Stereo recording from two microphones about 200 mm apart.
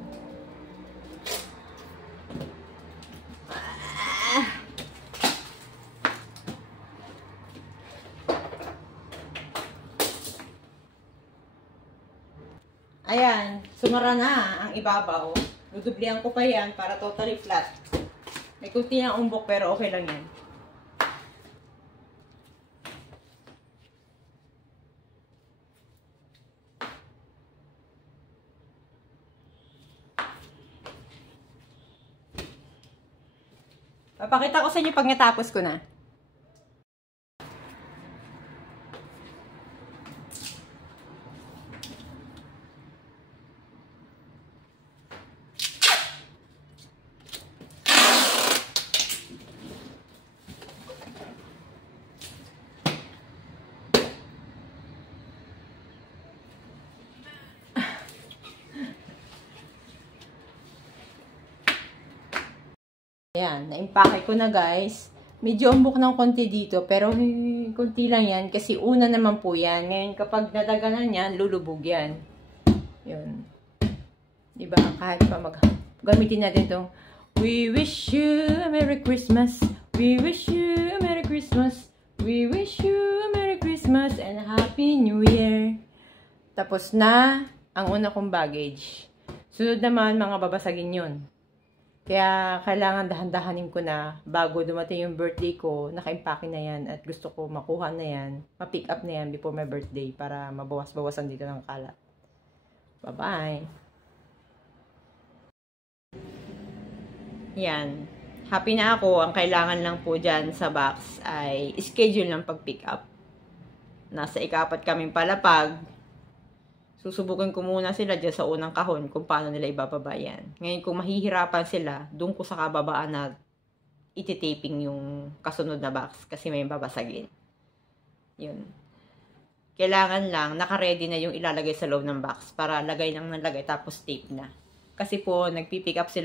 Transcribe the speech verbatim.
Ayan, sumara na ang ibabaw. Dudublihan ko pa yan para totally flat. May kunti ang umbok pero okay lang yan. Papakita ko sa inyo pag natapos ko na. Ayan, na-impake ko na guys. Medyo umbok ng konti dito, pero hmm, konti lang yan kasi una naman po yan. Ngayon kapag nadaganan yan, lulubog yan. Yun. Diba? Kahit pa mag... Gamitin natin itong We wish you a Merry Christmas. We wish you a Merry Christmas. We wish you a Merry Christmas and a Happy New Year. Tapos na ang una kong baggage. Sunod naman, mga babasagin yun. Kaya, kailangan dahan-dahanin ko na bago dumating yung birthday ko, naka-impake na yan at gusto ko makuha na yan, ma-pick up na yan before my birthday para mabawas-bawasan dito ng kalat. Bye-bye! Yan. Happy na ako. Ang kailangan lang po dyan sa box ay schedule ng pag-pick up. Nasa ikapat kaming palapag. Susubukan ko muna sila dyan sa unang kahon kung paano nila ibababa yan. Ngayon, kung mahihirapan sila, doon ko sa kababaan na ititaping yung kasunod na box kasi may babasagin. Yun. Kailangan lang, naka-ready na yung ilalagay sa loob ng box para lagay lang ng lagay tapos tape na. Kasi po, nagpipick up sila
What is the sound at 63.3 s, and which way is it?
A woman's voice, 20° right (ahead or behind).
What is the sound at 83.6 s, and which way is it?
Speech, 10° right (ahead or behind).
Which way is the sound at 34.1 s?
10° left (ahead or behind).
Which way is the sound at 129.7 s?
5° left (ahead or behind).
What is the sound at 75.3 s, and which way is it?
Speech, 10° right (ahead or behind).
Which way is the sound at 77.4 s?
5° right (ahead or behind).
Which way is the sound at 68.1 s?
20° right (ahead or behind).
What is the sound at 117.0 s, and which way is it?
Speech, 5° left (ahead or behind).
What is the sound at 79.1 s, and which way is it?
Speech, 10° right (ahead or behind).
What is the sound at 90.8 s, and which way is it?
A woman's voice, 10° right (ahead or behind).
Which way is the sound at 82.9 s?
5° right (ahead or behind).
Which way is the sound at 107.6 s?
5° left (ahead or behind).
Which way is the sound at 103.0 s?
10° right (ahead or behind).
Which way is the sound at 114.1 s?
5° left (ahead or behind).